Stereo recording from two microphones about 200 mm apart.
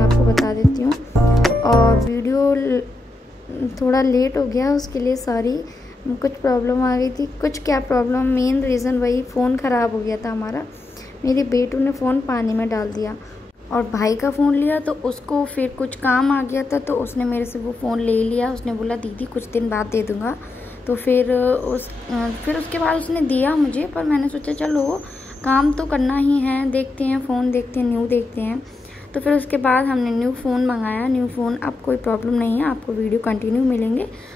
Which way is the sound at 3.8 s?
15° left (ahead or behind).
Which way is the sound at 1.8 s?
15° left (ahead or behind).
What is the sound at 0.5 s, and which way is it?
Music, 15° left (ahead or behind).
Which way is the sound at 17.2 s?
10° left (ahead or behind).